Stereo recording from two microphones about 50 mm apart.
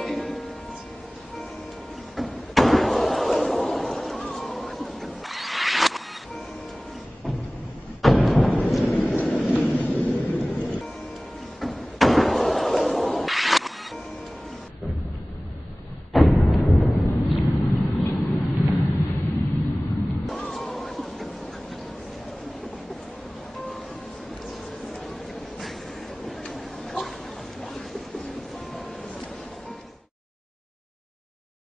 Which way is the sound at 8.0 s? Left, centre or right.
Centre.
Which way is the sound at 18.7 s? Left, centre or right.
Centre.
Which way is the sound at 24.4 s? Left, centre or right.
Centre.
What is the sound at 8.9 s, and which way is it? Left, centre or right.
Vehicle, left.